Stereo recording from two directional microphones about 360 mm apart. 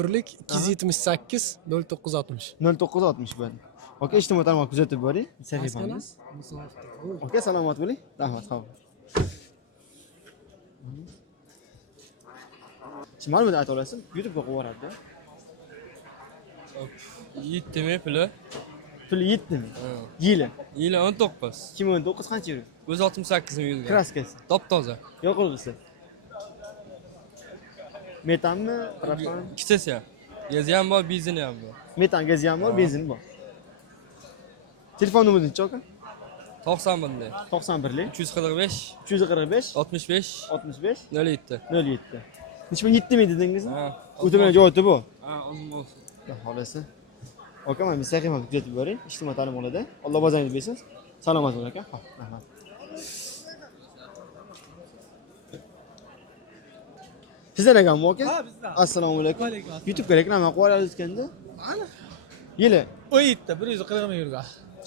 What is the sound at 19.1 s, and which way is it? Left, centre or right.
A man's voice, left.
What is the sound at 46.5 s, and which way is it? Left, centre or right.
A man's voice, left.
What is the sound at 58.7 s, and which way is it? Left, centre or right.
Speech, left.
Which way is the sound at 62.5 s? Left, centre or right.
Left.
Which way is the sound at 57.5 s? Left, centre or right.
Left.